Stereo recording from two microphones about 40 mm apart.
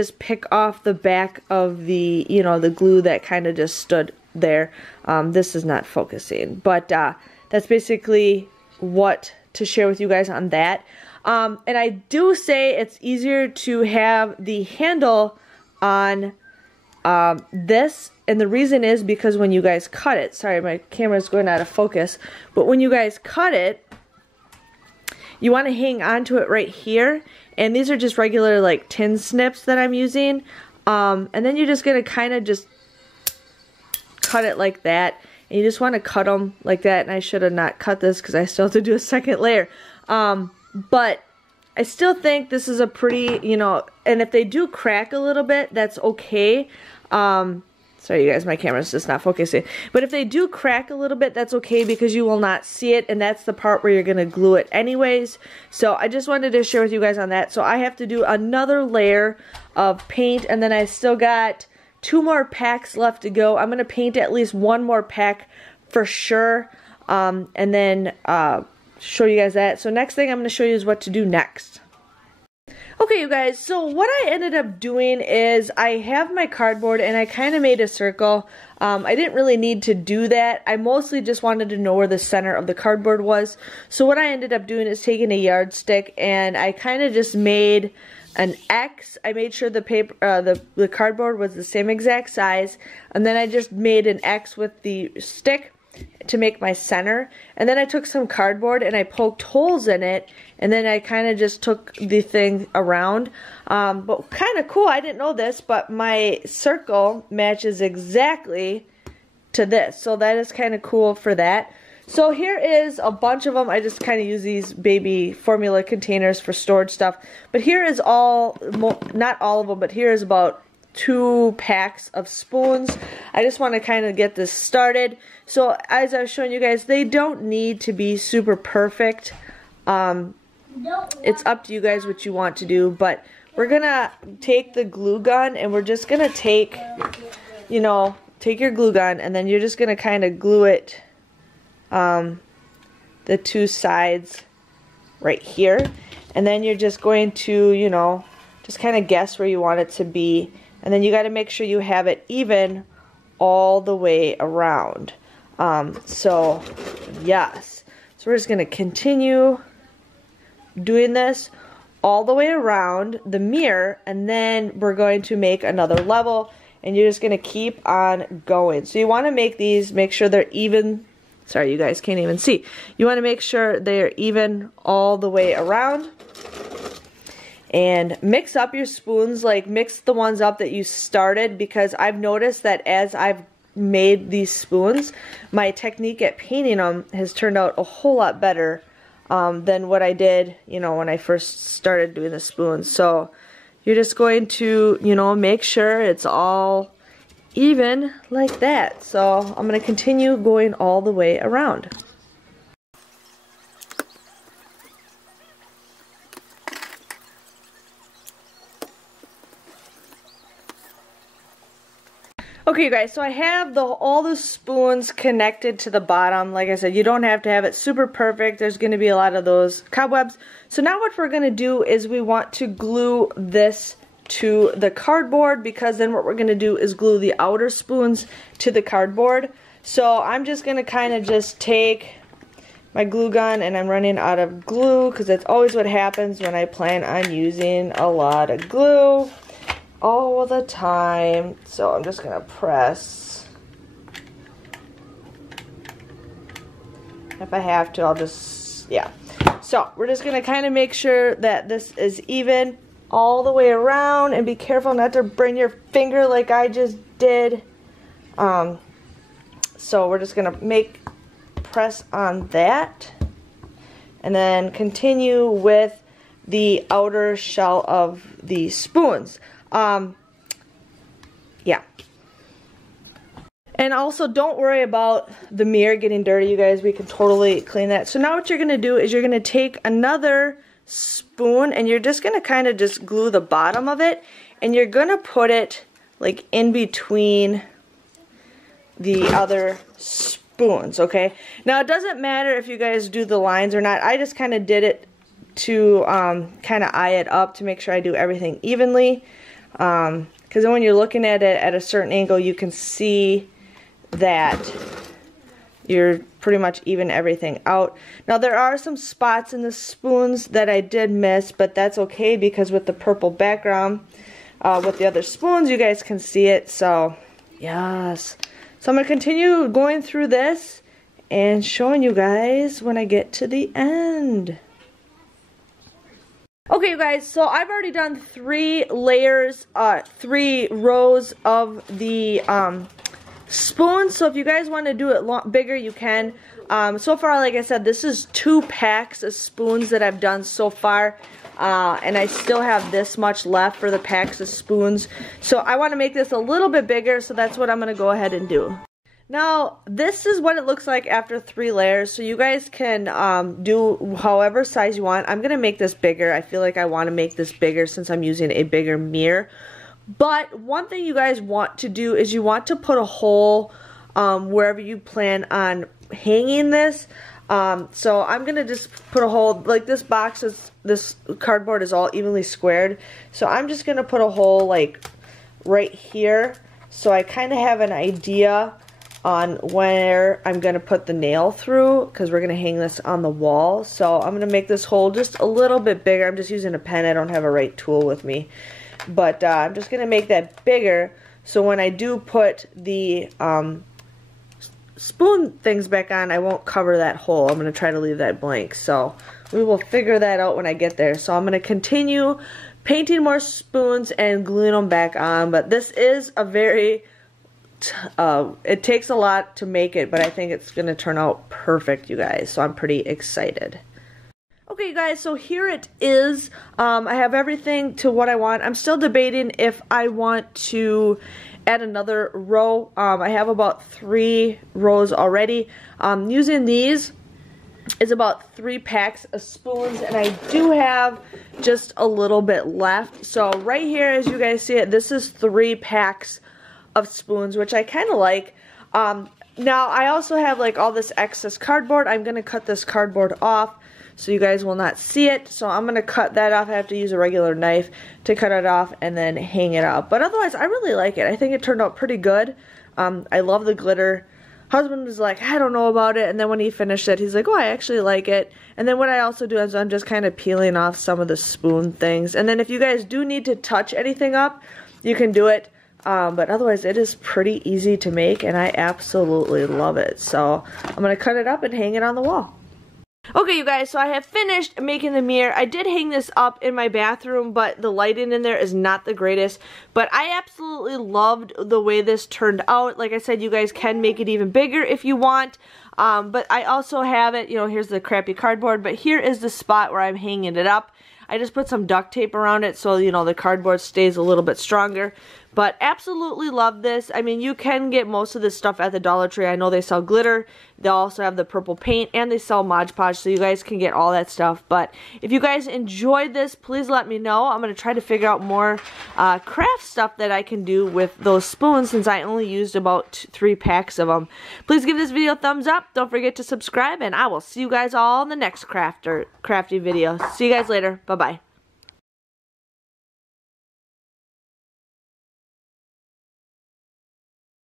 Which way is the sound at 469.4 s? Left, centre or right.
Centre.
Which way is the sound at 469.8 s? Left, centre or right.
Left.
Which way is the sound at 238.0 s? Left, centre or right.
Centre.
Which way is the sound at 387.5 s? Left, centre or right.
Left.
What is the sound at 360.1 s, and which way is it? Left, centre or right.
Speech, left.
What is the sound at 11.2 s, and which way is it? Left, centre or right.
Speech, right.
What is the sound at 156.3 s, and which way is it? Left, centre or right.
Speech, centre.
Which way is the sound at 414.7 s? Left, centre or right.
Centre.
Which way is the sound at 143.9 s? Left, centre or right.
Left.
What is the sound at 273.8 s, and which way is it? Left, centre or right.
Speech, left.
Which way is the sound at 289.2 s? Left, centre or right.
Centre.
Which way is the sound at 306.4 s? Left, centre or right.
Centre.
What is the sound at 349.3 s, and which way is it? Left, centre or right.
Speech, left.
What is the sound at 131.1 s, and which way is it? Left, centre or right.
A woman's voice, left.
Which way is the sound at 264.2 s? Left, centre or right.
Left.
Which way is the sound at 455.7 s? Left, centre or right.
Left.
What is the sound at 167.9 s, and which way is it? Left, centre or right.
Speech, left.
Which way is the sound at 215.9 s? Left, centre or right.
Left.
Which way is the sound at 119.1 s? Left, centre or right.
Left.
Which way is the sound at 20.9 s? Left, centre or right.
Right.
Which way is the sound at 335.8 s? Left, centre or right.
Left.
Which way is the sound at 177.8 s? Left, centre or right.
Left.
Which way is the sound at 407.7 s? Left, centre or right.
Left.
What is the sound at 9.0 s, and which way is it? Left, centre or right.
Speech, centre.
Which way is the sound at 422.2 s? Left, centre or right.
Centre.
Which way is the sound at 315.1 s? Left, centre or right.
Left.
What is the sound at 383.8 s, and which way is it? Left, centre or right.
Speech, left.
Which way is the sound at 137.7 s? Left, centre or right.
Centre.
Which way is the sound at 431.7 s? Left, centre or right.
Left.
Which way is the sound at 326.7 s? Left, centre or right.
Left.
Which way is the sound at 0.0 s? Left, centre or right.
Centre.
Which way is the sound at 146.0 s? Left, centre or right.
Centre.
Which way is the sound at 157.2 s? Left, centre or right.
Left.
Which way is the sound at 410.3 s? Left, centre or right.
Left.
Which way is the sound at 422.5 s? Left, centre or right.
Left.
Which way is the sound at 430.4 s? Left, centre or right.
Centre.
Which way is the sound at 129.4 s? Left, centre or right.
Left.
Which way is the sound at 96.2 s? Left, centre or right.
Left.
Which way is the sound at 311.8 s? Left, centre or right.
Centre.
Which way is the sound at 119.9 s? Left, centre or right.
Left.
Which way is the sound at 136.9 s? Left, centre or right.
Centre.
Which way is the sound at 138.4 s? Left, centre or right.
Left.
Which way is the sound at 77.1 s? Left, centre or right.
Centre.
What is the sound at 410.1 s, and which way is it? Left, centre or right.
Speech, centre.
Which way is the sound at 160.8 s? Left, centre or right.
Left.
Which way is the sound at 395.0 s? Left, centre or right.
Left.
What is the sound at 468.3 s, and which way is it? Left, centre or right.
Speech, centre.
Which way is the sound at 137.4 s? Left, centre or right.
Centre.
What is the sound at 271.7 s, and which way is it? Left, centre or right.
Speech, left.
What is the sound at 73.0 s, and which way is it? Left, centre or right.
A woman's voice, left.